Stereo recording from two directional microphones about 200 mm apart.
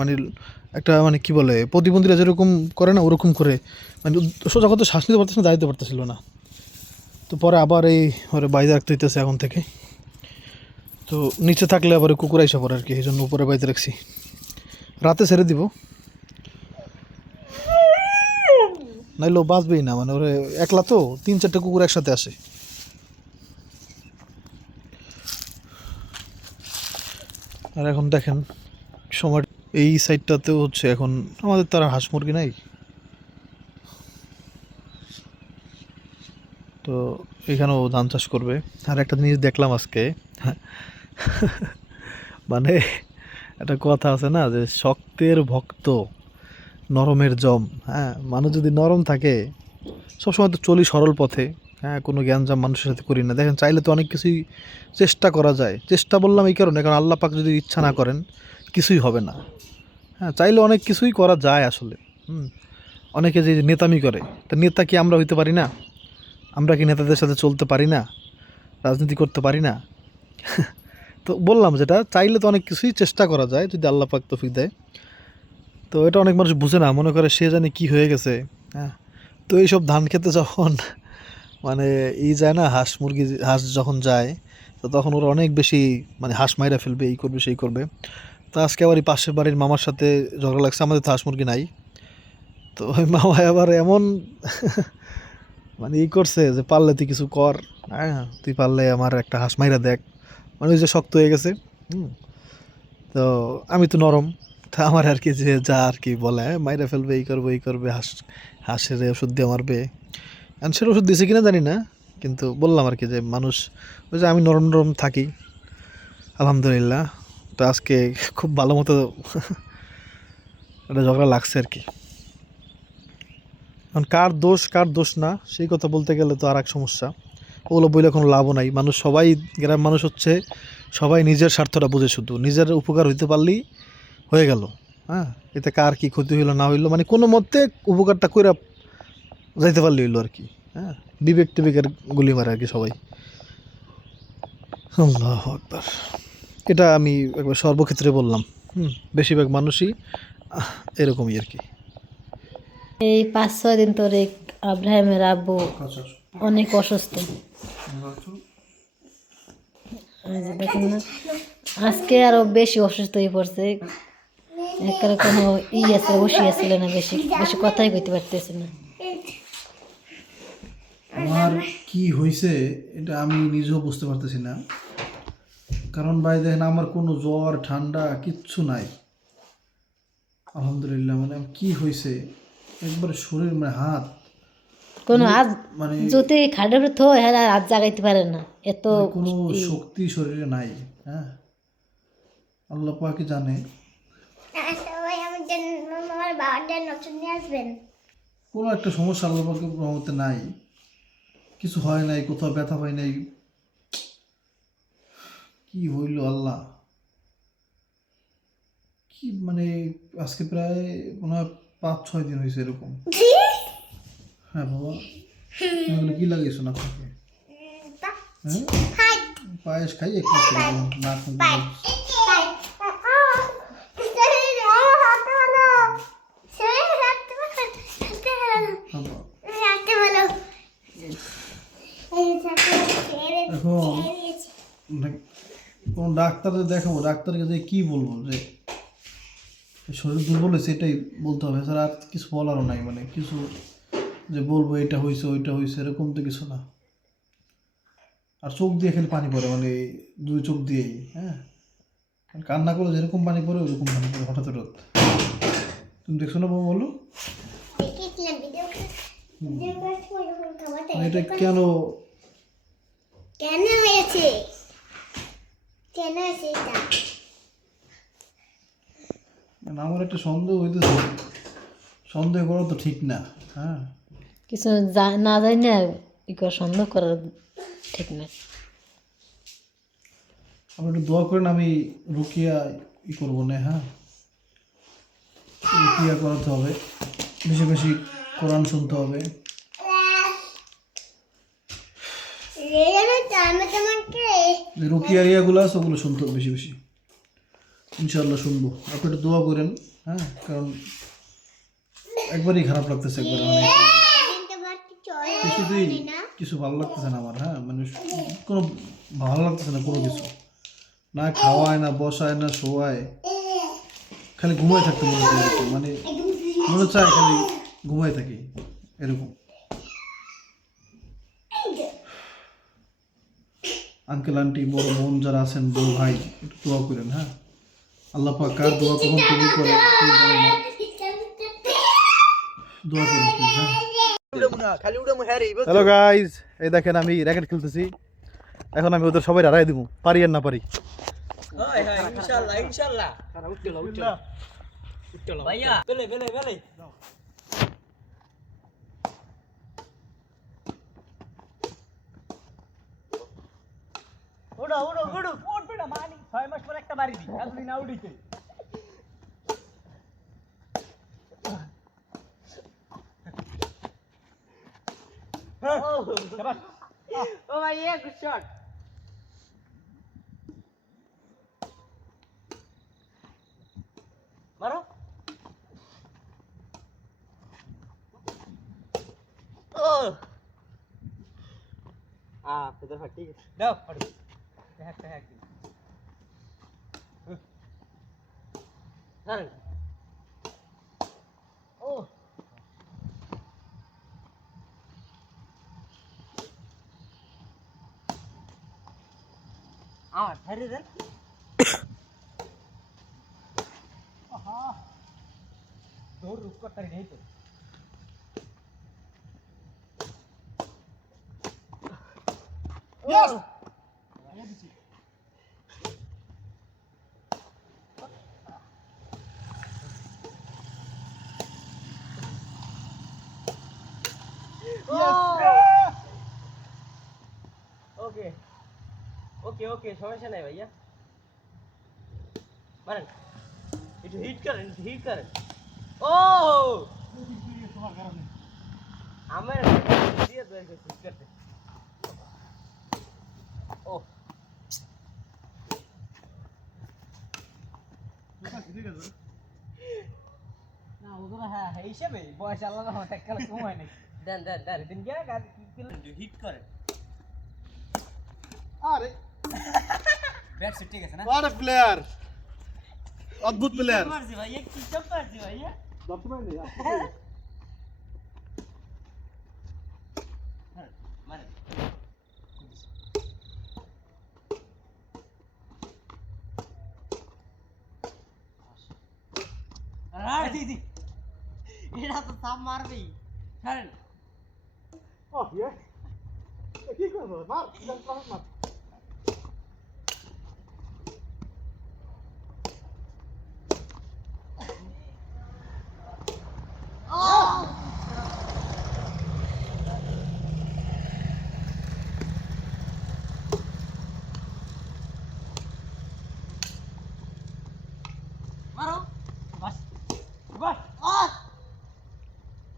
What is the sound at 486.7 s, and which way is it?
Speech, 5° right (ahead or behind).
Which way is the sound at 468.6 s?
15° left (ahead or behind).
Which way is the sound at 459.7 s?
10° left (ahead or behind).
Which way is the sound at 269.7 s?
Centre (ahead or behind).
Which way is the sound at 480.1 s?
Centre (ahead or behind).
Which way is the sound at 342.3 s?
55° left (ahead or behind).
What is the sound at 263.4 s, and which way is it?
A child's voice, 50° left (ahead or behind).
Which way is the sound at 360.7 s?
10° right (ahead or behind).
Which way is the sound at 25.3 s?
Centre (ahead or behind).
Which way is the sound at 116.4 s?
10° left (ahead or behind).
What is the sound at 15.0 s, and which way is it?
Speech, 15° left (ahead or behind).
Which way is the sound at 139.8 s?
10° left (ahead or behind).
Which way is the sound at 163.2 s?
5° left (ahead or behind).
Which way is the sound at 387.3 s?
15° right (ahead or behind).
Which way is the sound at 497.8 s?
15° right (ahead or behind).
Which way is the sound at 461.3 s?
Centre (ahead or behind).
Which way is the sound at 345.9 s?
30° left (ahead or behind).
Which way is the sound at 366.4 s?
5° left (ahead or behind).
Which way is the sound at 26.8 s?
5° right (ahead or behind).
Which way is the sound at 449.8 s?
15° left (ahead or behind).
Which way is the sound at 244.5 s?
Centre (ahead or behind).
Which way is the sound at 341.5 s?
65° left (ahead or behind).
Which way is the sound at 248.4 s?
5° right (ahead or behind).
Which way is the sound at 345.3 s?
45° left (ahead or behind).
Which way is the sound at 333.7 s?
45° left (ahead or behind).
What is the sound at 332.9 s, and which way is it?
Speech, 45° left (ahead or behind).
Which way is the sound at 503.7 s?
65° right (ahead or behind).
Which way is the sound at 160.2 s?
Centre (ahead or behind).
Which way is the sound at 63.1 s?
10° left (ahead or behind).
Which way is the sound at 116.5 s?
10° left (ahead or behind).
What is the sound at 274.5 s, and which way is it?
A woman's voice, 10° left (ahead or behind).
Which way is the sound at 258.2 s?
30° left (ahead or behind).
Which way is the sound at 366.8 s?
10° left (ahead or behind).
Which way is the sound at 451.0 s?
20° right (ahead or behind).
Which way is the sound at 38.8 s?
15° left (ahead or behind).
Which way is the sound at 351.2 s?
5° left (ahead or behind).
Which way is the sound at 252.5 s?
Centre (ahead or behind).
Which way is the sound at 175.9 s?
5° right (ahead or behind).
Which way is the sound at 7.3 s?
20° left (ahead or behind).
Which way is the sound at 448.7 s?
5° right (ahead or behind).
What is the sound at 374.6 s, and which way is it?
Speech, 5° left (ahead or behind).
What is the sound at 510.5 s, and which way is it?
Livestock, 5° left (ahead or behind).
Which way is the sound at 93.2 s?
5° left (ahead or behind).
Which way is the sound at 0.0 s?
10° left (ahead or behind).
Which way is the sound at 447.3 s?
5° right (ahead or behind).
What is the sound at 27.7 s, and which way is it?
Speech, centre (ahead or behind).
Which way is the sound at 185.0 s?
Centre (ahead or behind).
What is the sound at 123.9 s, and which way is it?
Speech, 10° left (ahead or behind).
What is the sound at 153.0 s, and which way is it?
Speech, 5° left (ahead or behind).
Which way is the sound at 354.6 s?
5° left (ahead or behind).